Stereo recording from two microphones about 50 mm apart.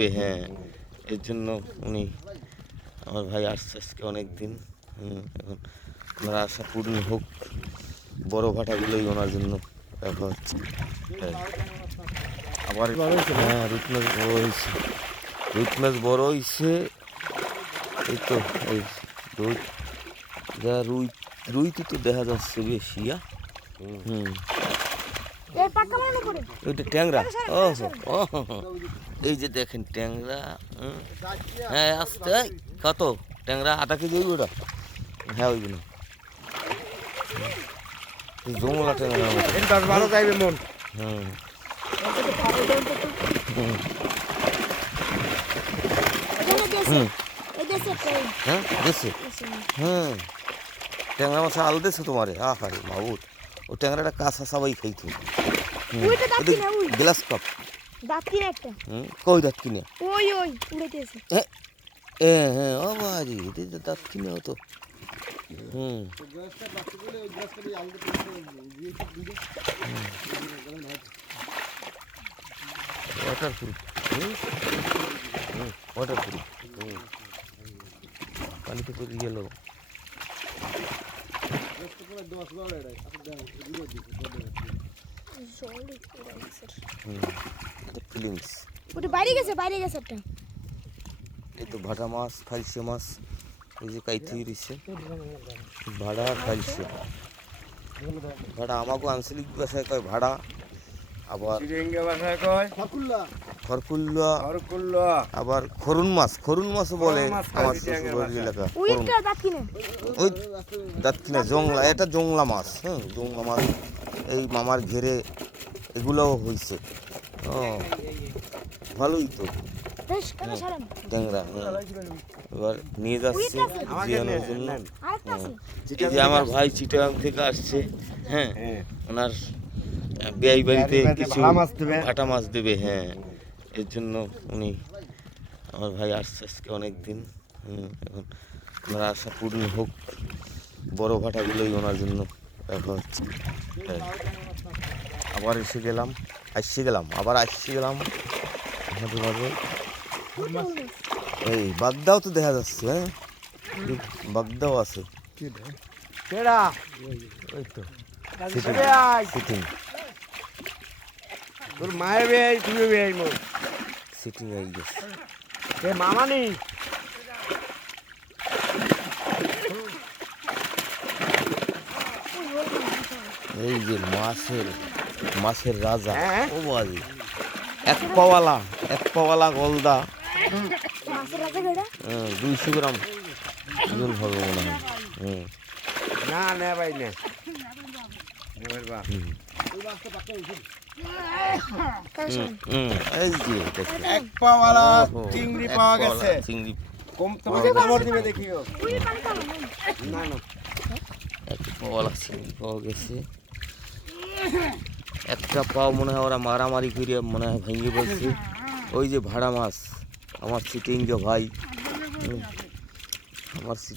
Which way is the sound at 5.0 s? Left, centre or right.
Left.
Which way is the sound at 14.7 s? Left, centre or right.
Right.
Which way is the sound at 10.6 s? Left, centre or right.
Centre.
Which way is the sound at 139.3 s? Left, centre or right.
Right.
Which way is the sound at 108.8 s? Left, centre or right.
Left.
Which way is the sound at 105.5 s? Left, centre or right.
Left.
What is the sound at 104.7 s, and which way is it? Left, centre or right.
Speech, right.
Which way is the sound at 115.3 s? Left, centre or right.
Left.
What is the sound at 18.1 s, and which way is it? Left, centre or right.
Speech, centre.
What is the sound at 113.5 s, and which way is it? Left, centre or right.
Speech, left.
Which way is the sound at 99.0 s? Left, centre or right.
Left.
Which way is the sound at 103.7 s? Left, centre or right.
Left.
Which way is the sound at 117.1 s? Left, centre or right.
Left.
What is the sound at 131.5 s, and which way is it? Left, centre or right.
Speech, left.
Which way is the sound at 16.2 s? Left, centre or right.
Left.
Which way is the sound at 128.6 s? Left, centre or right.
Left.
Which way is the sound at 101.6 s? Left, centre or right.
Right.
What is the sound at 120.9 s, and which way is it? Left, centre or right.
Speech, left.